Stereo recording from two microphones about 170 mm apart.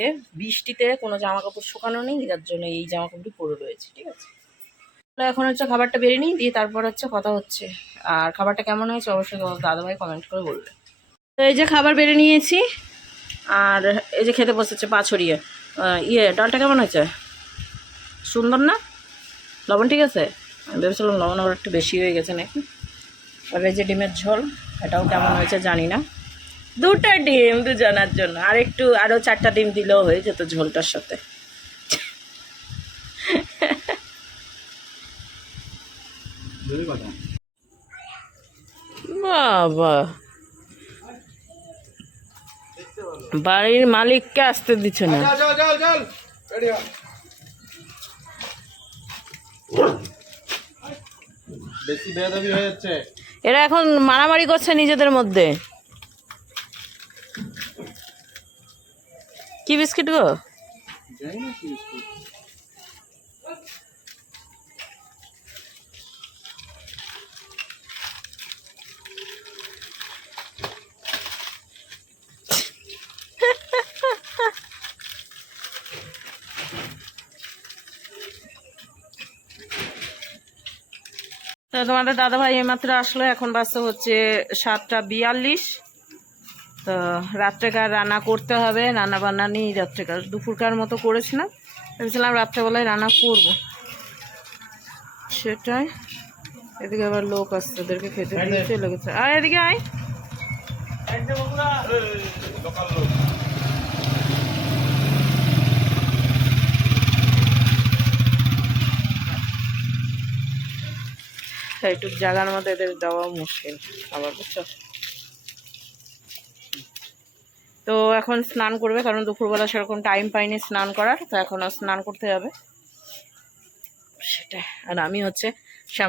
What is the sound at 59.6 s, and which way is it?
A man's voice, centre (ahead or behind).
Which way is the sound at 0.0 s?
10° left (ahead or behind).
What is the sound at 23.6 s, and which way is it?
A woman's voice, centre (ahead or behind).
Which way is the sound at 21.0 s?
Centre (ahead or behind).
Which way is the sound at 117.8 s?
5° left (ahead or behind).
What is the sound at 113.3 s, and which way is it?
Speech, 10° left (ahead or behind).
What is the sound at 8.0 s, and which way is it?
Speech, 5° left (ahead or behind).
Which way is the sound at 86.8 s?
10° left (ahead or behind).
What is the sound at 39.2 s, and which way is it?
A woman's voice, 5° left (ahead or behind).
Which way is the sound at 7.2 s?
20° right (ahead or behind).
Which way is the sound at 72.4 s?
Centre (ahead or behind).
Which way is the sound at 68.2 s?
15° left (ahead or behind).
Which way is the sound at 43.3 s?
10° left (ahead or behind).